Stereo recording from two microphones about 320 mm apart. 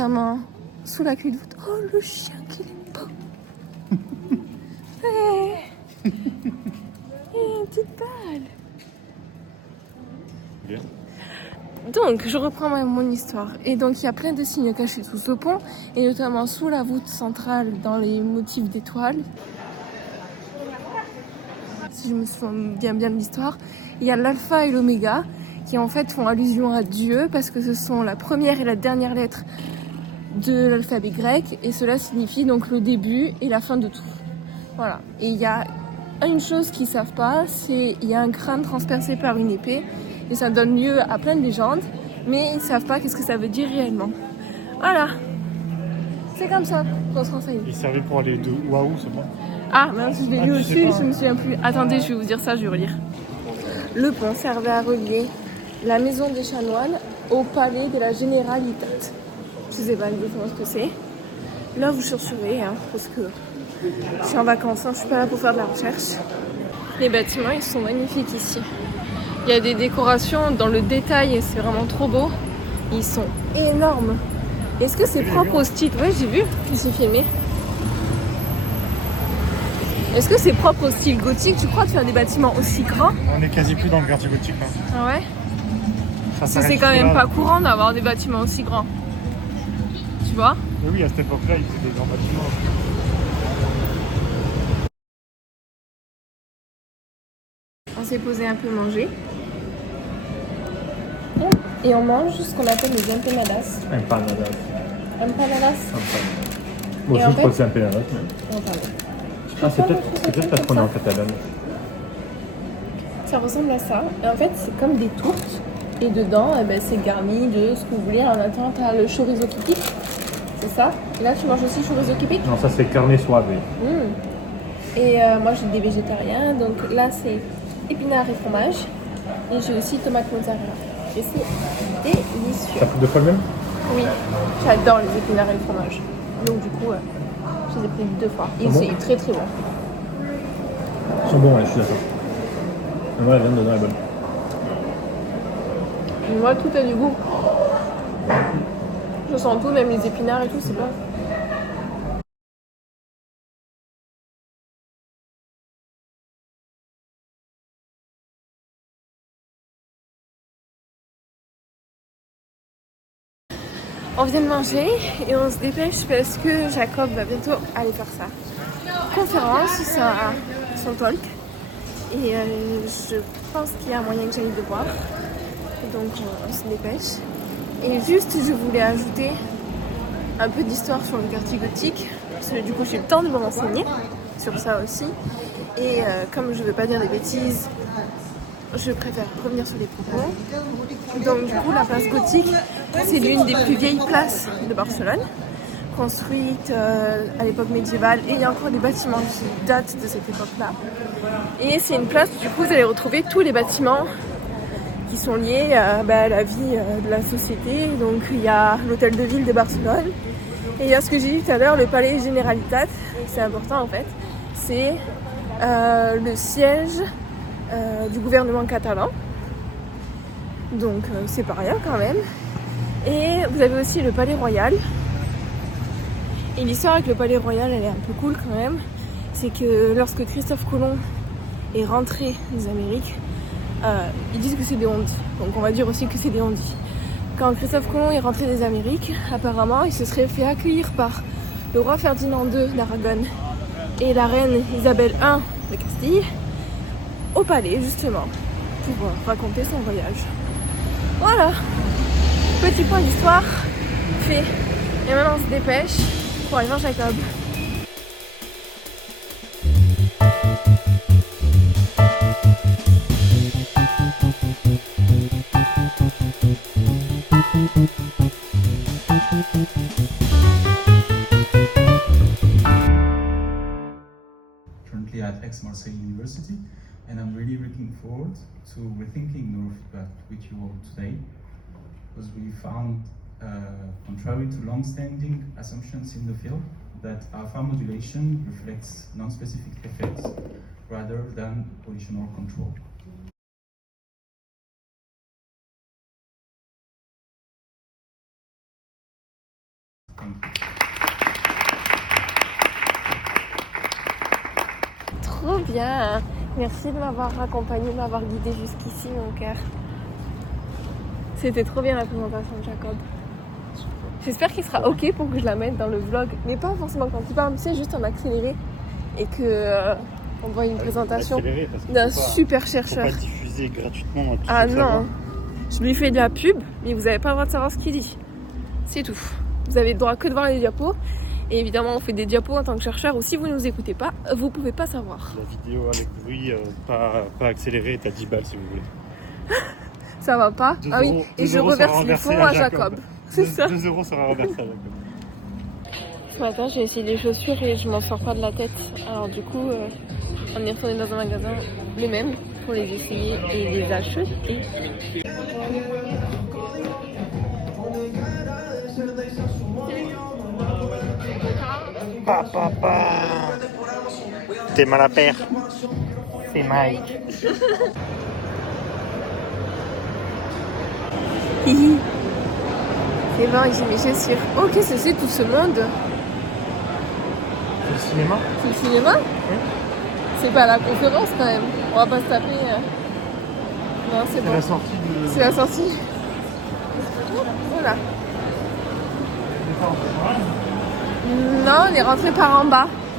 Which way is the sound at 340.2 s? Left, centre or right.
Centre.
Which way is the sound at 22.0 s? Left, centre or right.
Centre.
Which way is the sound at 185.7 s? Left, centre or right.
Centre.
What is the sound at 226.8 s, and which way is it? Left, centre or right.
A woman's voice, centre.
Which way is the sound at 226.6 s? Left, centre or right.
Centre.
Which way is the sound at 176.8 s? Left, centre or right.
Centre.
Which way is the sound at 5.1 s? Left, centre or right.
Centre.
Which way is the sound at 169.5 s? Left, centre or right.
Centre.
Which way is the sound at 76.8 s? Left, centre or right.
Centre.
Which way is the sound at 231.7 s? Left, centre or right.
Centre.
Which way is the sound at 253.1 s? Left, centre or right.
Centre.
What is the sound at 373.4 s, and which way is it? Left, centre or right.
Speech, centre.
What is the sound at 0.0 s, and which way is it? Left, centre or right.
A woman's voice, centre.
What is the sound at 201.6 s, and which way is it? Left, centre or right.
Speech, centre.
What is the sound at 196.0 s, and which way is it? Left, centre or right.
A woman's voice, centre.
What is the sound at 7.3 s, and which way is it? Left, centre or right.
Speech, centre.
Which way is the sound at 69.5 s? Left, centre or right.
Centre.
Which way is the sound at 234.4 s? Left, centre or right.
Centre.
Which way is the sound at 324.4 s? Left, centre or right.
Centre.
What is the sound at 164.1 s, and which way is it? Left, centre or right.
Speech, centre.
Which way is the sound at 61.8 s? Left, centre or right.
Centre.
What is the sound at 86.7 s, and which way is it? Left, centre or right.
Speech, centre.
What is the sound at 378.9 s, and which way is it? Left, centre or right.
Speech, centre.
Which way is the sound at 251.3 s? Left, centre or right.
Centre.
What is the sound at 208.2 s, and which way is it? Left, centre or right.
A woman's voice, centre.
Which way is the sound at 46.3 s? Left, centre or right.
Centre.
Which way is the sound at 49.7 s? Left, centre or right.
Centre.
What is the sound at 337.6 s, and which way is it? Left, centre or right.
Speech, right.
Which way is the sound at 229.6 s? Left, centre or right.
Centre.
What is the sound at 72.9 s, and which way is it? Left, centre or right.
Speech, centre.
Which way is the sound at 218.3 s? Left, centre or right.
Centre.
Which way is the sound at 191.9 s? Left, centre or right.
Centre.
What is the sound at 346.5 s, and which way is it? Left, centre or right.
Speech, centre.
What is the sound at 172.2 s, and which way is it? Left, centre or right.
Speech, centre.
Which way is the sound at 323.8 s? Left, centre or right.
Right.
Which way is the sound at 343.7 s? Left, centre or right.
Right.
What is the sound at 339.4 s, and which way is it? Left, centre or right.
Gasp, centre.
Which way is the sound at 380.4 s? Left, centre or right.
Centre.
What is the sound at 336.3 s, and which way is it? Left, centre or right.
Speech, right.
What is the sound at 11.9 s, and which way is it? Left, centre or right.
A woman's voice, centre.